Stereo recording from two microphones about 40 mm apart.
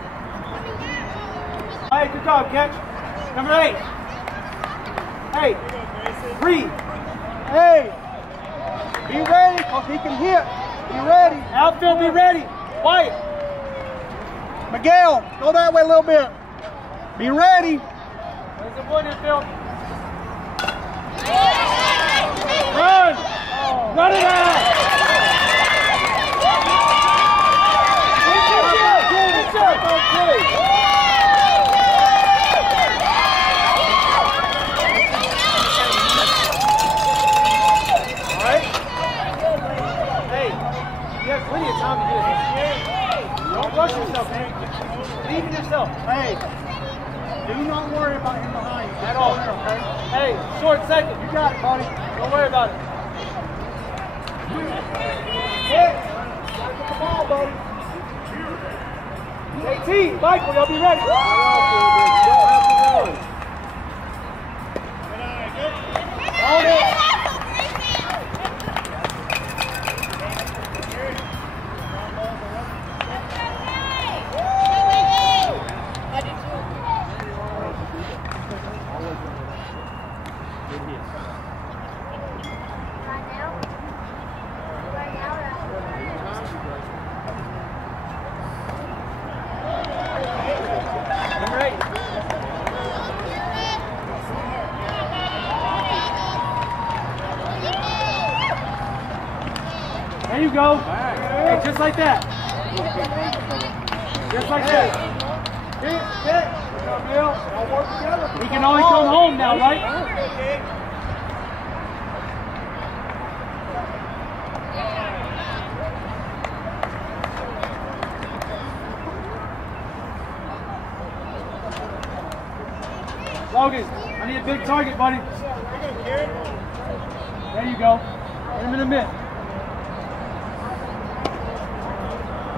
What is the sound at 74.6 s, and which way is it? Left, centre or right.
Crowd, left.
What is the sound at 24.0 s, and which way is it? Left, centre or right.
Run, centre.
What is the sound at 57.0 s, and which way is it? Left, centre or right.
Run, left.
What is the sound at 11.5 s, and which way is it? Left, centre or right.
A man's voice, left.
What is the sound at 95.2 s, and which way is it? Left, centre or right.
Run, centre.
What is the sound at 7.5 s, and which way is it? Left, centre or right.
Speech, left.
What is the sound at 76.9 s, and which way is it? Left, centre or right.
Run, left.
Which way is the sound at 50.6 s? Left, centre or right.
Left.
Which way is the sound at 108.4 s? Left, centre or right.
Left.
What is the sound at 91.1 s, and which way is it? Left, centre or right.
Run, centre.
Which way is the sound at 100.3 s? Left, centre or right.
Left.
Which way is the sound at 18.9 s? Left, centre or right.
Left.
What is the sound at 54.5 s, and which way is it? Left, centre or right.
Run, centre.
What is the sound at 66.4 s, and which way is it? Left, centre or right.
Run, left.